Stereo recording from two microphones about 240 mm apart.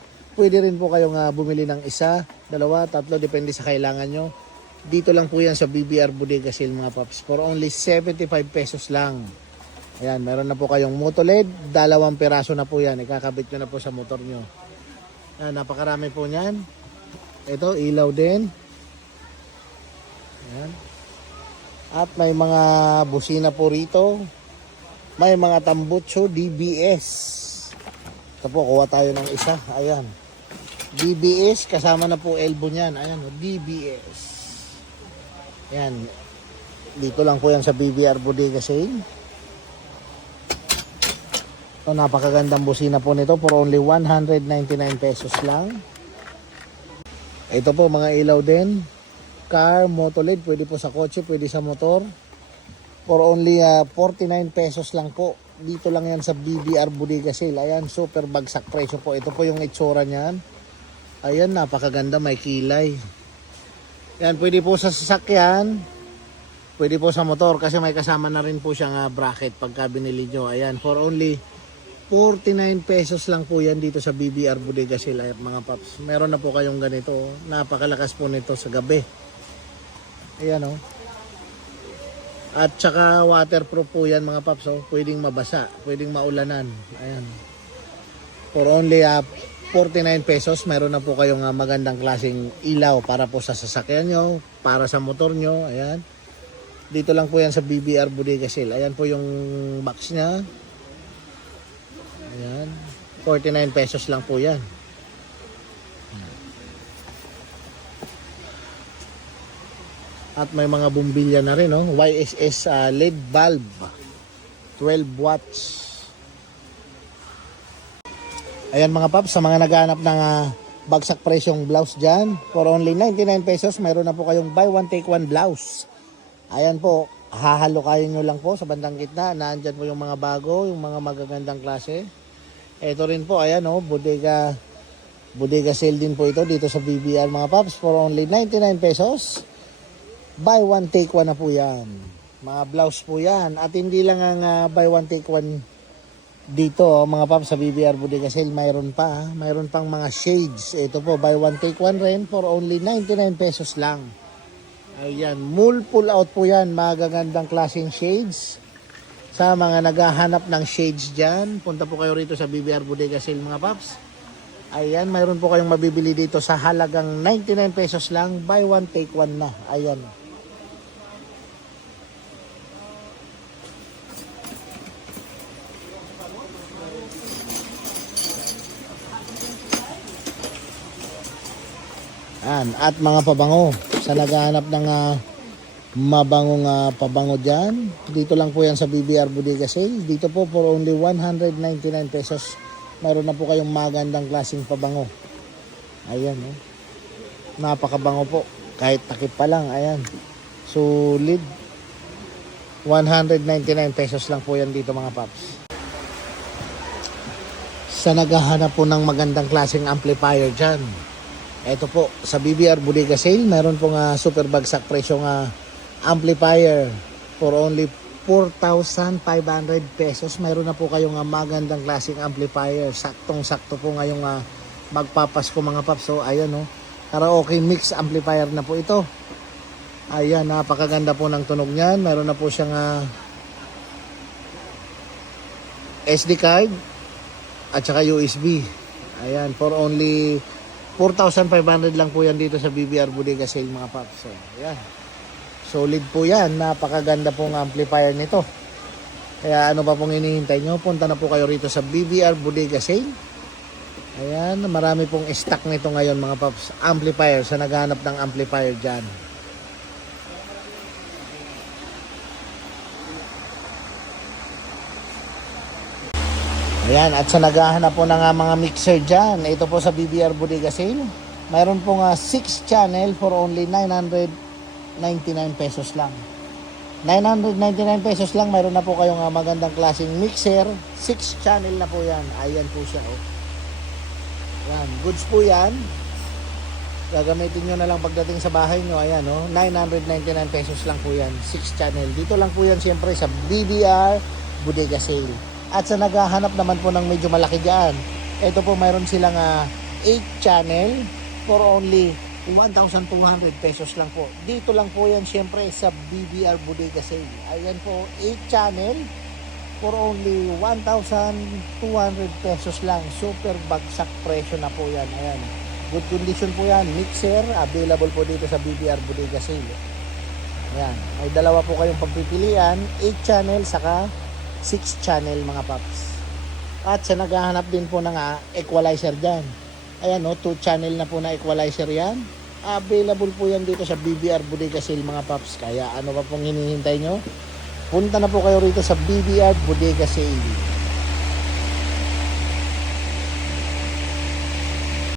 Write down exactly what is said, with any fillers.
Pwede rin po kayong uh, bumili ng isa, dalawa, tatlo, depende sa kailangan nyo. Dito lang po yan sa B B R Bodega Sale mga paps. For only seventy-five pesos lang. Ayan, meron na po kayong moto L E D. Dalawang piraso na po yan. Ikakabit nyo na po sa motor nyo. Ayan, napakarami po niyan. Ito, ilaw din. Ayan. At may mga busina po rito. May mga tambutso D B S. Ito po, kuha tayo ng isa. Ayan. D B S, kasama na po elbow niyan. Ayan, D B S. Ayan. Dito lang po yan sa B B R Bodega Sale. Ito, napakagandang busina po nito for only one hundred ninety-nine pesos lang. Ito po, mga ilaw din. Car, moto L E D. Pwede po sa kotse, pwede sa motor. For only uh, forty-nine pesos lang po. Dito lang yan sa B B R Bodega Sale. Ayan, super bagsak presyo po. Ito po yung itsura niyan. Ayan, napakaganda, may kilay. Ayan, pwede po sa sasakyan. Pwede po sa motor kasi may kasama na rin po siyang uh, bracket pagka binili nyo. Ayan, for only forty-nine pesos lang po yan dito sa B B R Bodega Sale. Ayan, mga paps. Meron na po kayong ganito. Napakalakas po nito sa gabi. Ayan, oh. At saka waterproof po yan mga paps. Oh. Pwedeng mabasa, pwedeng maulanan. Ayan. For only uh, forty-nine pesos, mayroon na po kayong uh, magandang klaseng ilaw para po sa sasakyan nyo, para sa motor nyo. Ayan. Dito lang po yan sa B B R Bodega Sale. Ayan po yung box nya. Ayan. forty-nine pesos lang po yan. At may mga bumbilya na rin, no? Y S S uh, L E D bulb. twelve watts. Ayan mga paps, sa mga naghahanap ng uh, bagsak presyong blouse dyan, for only ninety-nine pesos, mayroon na po kayong buy one take one blouse. Ayan po, hahalo kayo nyo lang po sa bandang gitna. Naandyan po yung mga bago, yung mga magagandang klase. Ito rin po, ayan o, oh, bodega, bodega sale din po ito dito sa B B R mga paps, for only ninety-nine pesos. Buy one take one na po yan. Mga blouse po yan. At hindi lang ang uh, buy one take one dito, mga paps, sa B B R Bodega Sale, mayroon pa. Mayroon pang mga shades. Ito po, buy one take one rin for only ninety-nine pesos lang. Ayan, mall pull out po yan. Magagandang klaseng shades. Sa mga naghahanap ng shades dyan, punta po kayo rito sa B B R Bodega Sale mga paps. Ayan, mayroon po kayong mabibili dito sa halagang ninety-nine pesos lang. Buy one take one na. Ayan. Yan. At mga pabango. Sa naghahanap ng uh, mabangong uh, pabango dyan, dito lang po yan sa B B R Bodega Sale. Dito po for only one hundred ninety-nine pesos. Mayroon na po kayong magandang klaseng pabango. Ayan. Oh. Napakabango po. Kahit takip pa lang. Ayan. Solid. one hundred ninety-nine pesos lang po yan dito mga paps. Sa naghahanap po ng magandang klaseng amplifier dyan, ito po, sa B B R Bodega Sale, mayroon pong uh, super bagsak presyong uh, amplifier for only four thousand five hundred pesos. Mayroon na po kayong uh, magandang klaseng amplifier. Saktong-sakto po ngayong uh, magpapasko mga paps. So, ayan o. Oh, karaoke mix amplifier na po ito. Ayan, napakaganda po ng tunog niyan. Mayroon na po siyang uh, S D card at saka U S B. Ayan, for only four thousand five hundred lang po yan dito sa B B R Bodega Sale mga paps. So, ayan. Solid po yan. Napakaganda pong amplifier nito. Kaya ano pa pong hinihintay nyo? Punta na po kayo rito sa B B R Bodega Sale. Ayan. Marami pong stock nito ngayon mga paps. Amplifier. Sa naghanap ng amplifier dyan. Ayan, at sa naghahanap po ng uh, mga mixer dyan, ito po sa B B R Bodega Sale, mayroon pong uh, six channel for only nine hundred ninety-nine pesos lang. nine hundred ninety-nine pesos lang, mayroon na po kayong uh, magandang klaseng mixer. six channel na po yan. Ayan po siya. Oh. Ayan, goods po yan. Gagamitin nyo na lang pagdating sa bahay nyo. Ayan, oh, nine hundred ninety-nine pesos lang po yan. six channel. Dito lang po yan siyempre sa B B R Bodega Sale. At sa naghahanap naman po ng medyo malaki dyan, ito po mayroon silang uh, eight channel for only one thousand two hundred pesos lang po. Dito lang po yan siyempre sa B B R Bodega Sale. Ayan po, eight channel for only one thousand two hundred pesos lang. Super bagsak presyo na po yan. Ayan. Good condition po yan. Mixer, available po dito sa B B R Bodega Sale. Ayan. May dalawa po kayong pagpipilian, eight channel saka six channel mga paps. At sa naghahanap din po ng uh, equalizer dyan. Ayan o, oh, two channel na po na equalizer yan. Available po yan dito sa B B R Bodega Sale mga paps. Kaya ano pa pong hinihintay nyo? Punta na po kayo rito sa B B R Bodega Sale.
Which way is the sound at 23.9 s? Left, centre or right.
Right.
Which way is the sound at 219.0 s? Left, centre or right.
Centre.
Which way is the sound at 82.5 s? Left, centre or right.
Right.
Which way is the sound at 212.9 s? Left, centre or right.
Centre.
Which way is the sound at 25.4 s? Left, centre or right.
Right.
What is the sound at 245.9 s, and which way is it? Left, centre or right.
Speech, centre.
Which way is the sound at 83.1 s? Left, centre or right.
Right.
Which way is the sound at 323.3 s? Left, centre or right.
Right.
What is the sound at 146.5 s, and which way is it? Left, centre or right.
Speech, left.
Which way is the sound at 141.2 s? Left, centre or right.
Right.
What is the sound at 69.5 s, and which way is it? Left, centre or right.
A man's voice, right.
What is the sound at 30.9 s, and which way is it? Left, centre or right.
Speech, centre.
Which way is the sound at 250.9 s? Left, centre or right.
Right.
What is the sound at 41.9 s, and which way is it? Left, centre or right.
Speech, right.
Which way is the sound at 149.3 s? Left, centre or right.
Right.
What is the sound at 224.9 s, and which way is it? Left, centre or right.
Speech, centre.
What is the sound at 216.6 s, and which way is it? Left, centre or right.
Speech, centre.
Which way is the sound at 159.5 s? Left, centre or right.
Right.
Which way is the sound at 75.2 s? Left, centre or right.
Right.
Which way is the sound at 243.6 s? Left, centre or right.
Centre.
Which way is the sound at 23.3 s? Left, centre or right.
Right.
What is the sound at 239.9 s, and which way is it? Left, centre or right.
Speech, right.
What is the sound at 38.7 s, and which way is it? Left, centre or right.
Speech, right.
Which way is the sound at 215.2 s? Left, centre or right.
Centre.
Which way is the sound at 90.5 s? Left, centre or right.
Right.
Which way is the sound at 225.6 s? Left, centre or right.
Right.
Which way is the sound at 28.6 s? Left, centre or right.
Right.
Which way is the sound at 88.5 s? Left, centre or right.
Right.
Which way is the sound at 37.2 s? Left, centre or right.
Right.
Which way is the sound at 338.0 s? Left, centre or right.
Centre.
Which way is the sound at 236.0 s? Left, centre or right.
Centre.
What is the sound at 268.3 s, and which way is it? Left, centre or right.
A man's voice, centre.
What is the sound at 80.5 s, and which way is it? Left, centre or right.
A man's voice, right.